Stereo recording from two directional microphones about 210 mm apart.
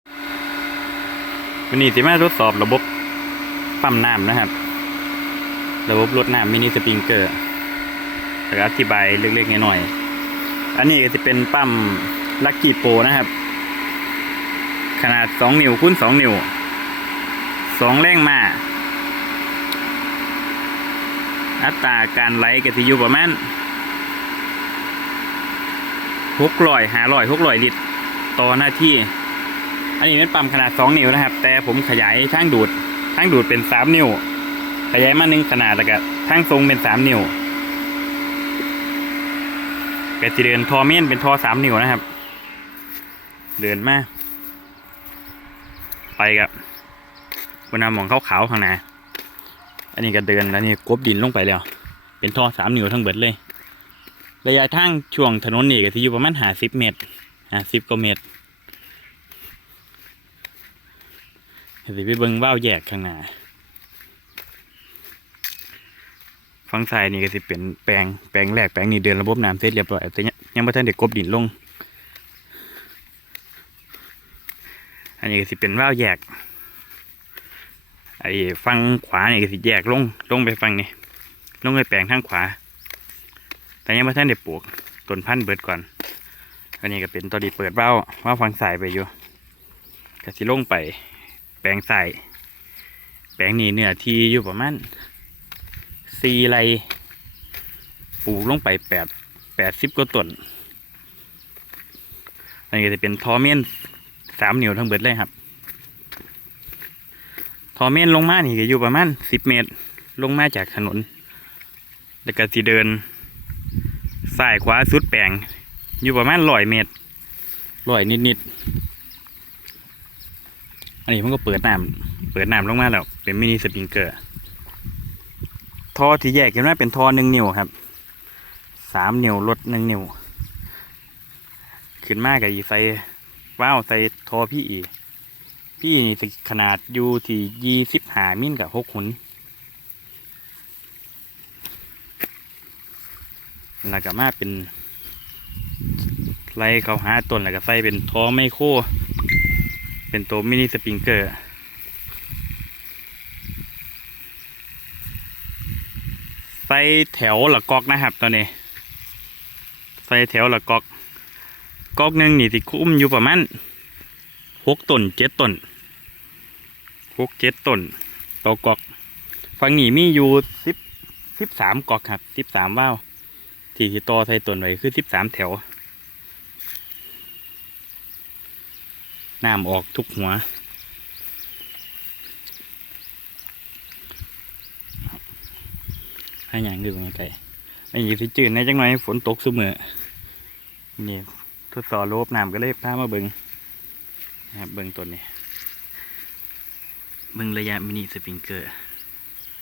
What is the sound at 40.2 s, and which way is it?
Speech, 5° right (ahead or behind).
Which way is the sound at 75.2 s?
15° right (ahead or behind).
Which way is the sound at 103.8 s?
55° left (ahead or behind).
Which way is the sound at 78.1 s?
5° right (ahead or behind).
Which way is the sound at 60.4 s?
55° left (ahead or behind).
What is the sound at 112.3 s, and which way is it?
Speech, 10° right (ahead or behind).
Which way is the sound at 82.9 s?
60° left (ahead or behind).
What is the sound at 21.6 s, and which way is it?
Speech, 15° right (ahead or behind).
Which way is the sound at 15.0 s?
15° right (ahead or behind).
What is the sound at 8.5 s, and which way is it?
Speech, 5° right (ahead or behind).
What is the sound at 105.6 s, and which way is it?
Run, 50° left (ahead or behind).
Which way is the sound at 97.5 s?
55° left (ahead or behind).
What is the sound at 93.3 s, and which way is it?
Speech, 15° right (ahead or behind).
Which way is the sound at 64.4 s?
50° left (ahead or behind).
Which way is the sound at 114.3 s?
10° right (ahead or behind).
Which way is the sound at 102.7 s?
15° right (ahead or behind).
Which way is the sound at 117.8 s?
20° right (ahead or behind).